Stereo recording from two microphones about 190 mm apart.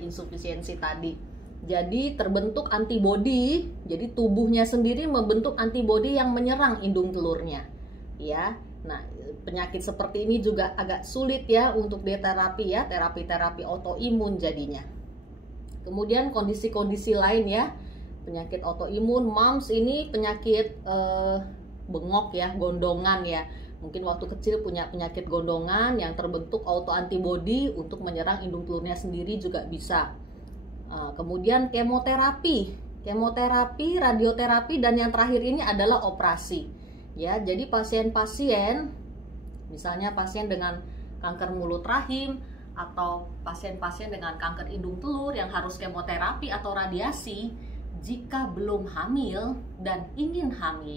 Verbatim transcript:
insufisiensi tadi. Jadi terbentuk antibodi, jadi tubuhnya sendiri membentuk antibodi yang menyerang indung telurnya. Ya, nah penyakit seperti ini juga agak sulit ya untuk diterapi ya, terapi-terapi autoimun jadinya. Kemudian kondisi-kondisi lain ya, penyakit autoimun, mumps ini penyakit eh, bengok ya, gondongan ya. Mungkin waktu kecil punya penyakit gondongan yang terbentuk autoantibodi untuk menyerang indung telurnya sendiri juga bisa. Kemudian kemoterapi, kemoterapi, radioterapi, dan yang terakhir ini adalah operasi. Ya, jadi pasien-pasien, misalnya pasien dengan kanker mulut rahim atau pasien-pasien dengan kanker indung telur yang harus kemoterapi atau radiasi, jika belum hamil dan ingin hamil,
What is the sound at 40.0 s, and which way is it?
A woman's voice, 55° left (ahead or behind).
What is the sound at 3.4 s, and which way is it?
A woman's voice, 55° left (ahead or behind).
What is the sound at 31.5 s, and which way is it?
Speech, 50° left (ahead or behind).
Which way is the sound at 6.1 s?
55° left (ahead or behind).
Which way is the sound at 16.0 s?
55° left (ahead or behind).